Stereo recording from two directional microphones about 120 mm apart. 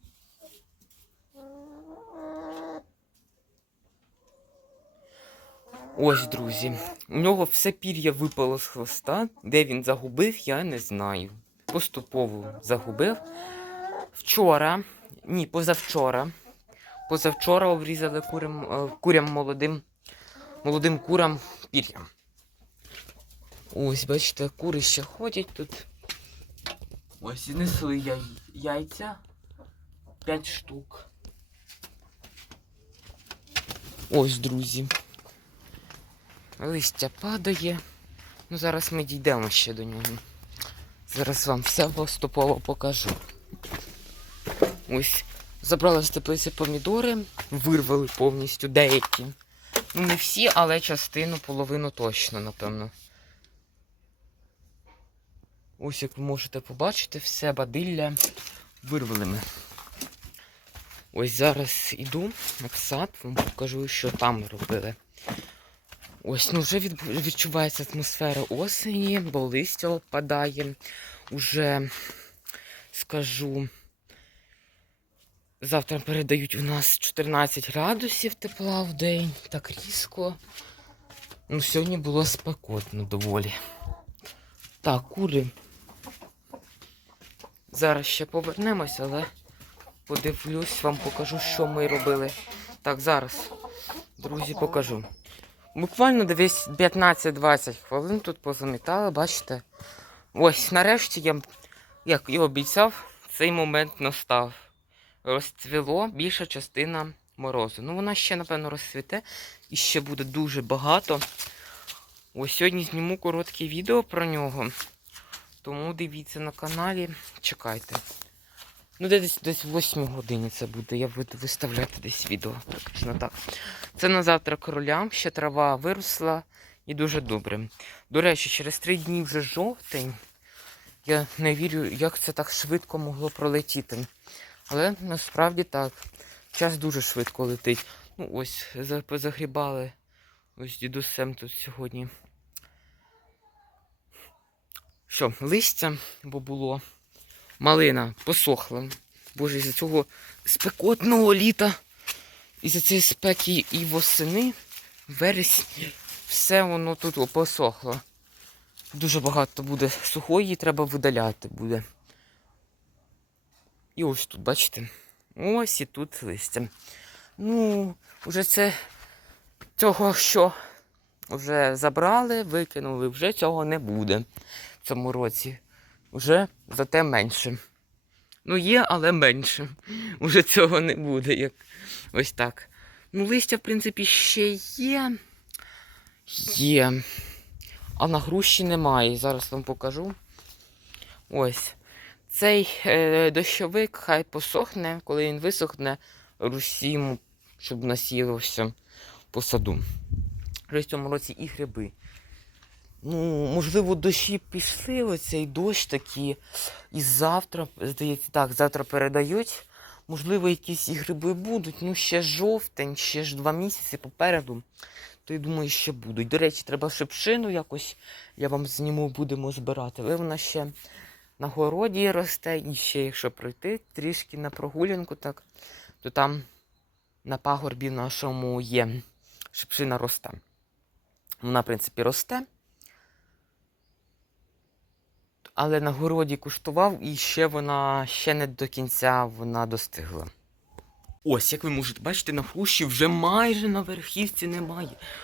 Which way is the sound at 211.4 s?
50° left (ahead or behind).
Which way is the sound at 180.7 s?
5° right (ahead or behind).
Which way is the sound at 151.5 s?
5° right (ahead or behind).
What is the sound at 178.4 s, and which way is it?
Speech, 20° left (ahead or behind).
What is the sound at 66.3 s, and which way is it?
Speech, 40° left (ahead or behind).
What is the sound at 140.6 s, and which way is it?
Speech, 10° left (ahead or behind).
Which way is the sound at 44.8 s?
15° left (ahead or behind).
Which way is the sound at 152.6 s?
35° left (ahead or behind).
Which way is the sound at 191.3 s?
10° left (ahead or behind).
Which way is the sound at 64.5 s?
5° left (ahead or behind).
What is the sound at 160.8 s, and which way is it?
Speech, 30° left (ahead or behind).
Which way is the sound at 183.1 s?
15° left (ahead or behind).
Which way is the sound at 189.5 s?
20° left (ahead or behind).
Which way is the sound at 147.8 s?
20° left (ahead or behind).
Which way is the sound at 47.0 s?
50° left (ahead or behind).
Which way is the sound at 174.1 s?
45° left (ahead or behind).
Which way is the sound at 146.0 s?
40° left (ahead or behind).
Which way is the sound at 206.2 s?
20° left (ahead or behind).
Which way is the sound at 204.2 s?
15° left (ahead or behind).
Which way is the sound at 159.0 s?
25° left (ahead or behind).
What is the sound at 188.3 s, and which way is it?
Speech, 25° left (ahead or behind).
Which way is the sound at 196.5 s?
20° left (ahead or behind).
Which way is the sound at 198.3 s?
55° left (ahead or behind).